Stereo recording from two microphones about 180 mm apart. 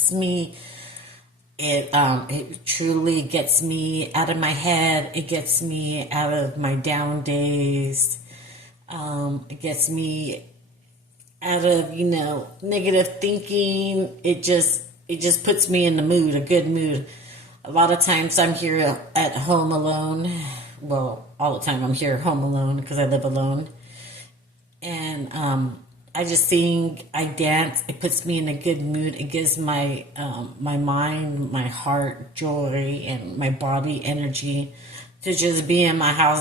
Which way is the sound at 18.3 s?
35° right (ahead or behind).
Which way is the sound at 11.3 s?
40° right (ahead or behind).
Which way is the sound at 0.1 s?
30° right (ahead or behind).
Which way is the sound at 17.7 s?
35° right (ahead or behind).